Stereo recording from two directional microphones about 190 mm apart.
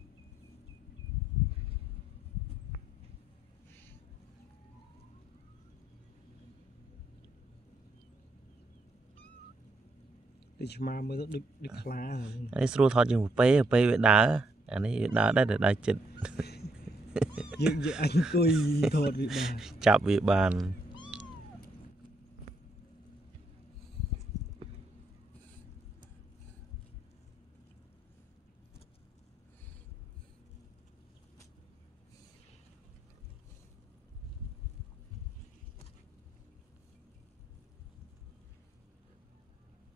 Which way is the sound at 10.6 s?
55° left (ahead or behind).